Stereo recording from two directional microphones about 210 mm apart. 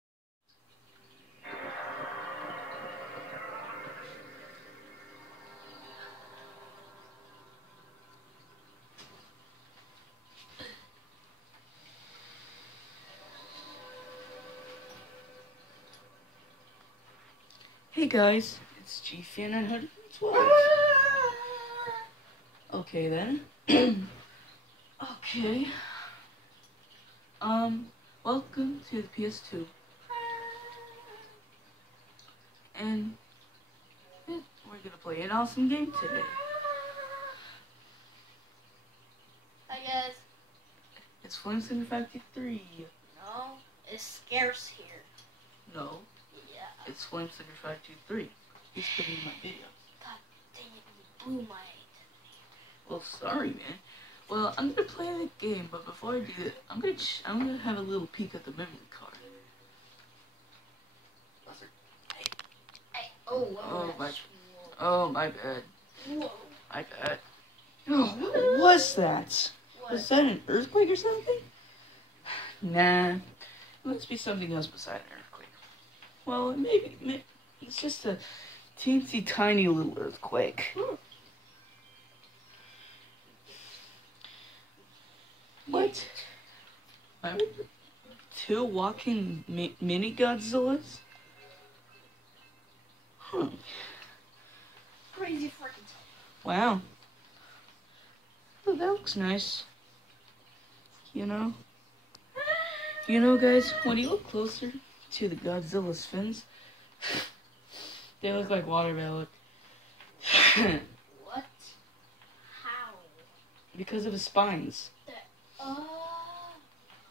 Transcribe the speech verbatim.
Hey guys, it's G Fan one hundred twelve. Okay then. Okay. Um, welcome to the P S two. And yeah, we're gonna play an awesome game today. Hi guys. It's Flame Singer fifty-three. No, it's scarce here. No. It's Flame Singer five two three. He's putting in my videos. God dang it, you blew my head. Well, sorry, man. Well, I'm gonna play the game, but before I do it, I'm gonna ch I'm gonna have a little peek at the memory card. Hey, hey, oh, oh my, oh my bad. Whoa. My bad. Oh, what was that? What? Was that an earthquake or something? Nah, it must be something else beside an earthquake. Well, maybe, maybe it's just a teensy tiny little earthquake. Hmm. What? Two walking mi mini Godzillas? Hmm. Crazy freaking. Wow. Oh, that looks nice. You know? You know, guys, when you look closer to the Godzilla's fins, they look like water balloons. What? How? Because of his spines. The, uh...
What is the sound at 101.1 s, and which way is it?
Speech, centre (ahead or behind).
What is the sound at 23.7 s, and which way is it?
Throat clearing, 40° left (ahead or behind).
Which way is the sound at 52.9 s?
10° left (ahead or behind).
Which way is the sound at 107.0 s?
25° left (ahead or behind).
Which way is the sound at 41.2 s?
15° left (ahead or behind).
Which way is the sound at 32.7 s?
15° left (ahead or behind).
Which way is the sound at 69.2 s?
10° left (ahead or behind).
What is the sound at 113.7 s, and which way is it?
Speech, 30° left (ahead or behind).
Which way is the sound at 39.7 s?
15° right (ahead or behind).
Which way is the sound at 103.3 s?
15° left (ahead or behind).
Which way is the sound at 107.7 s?
25° left (ahead or behind).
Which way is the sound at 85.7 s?
15° right (ahead or behind).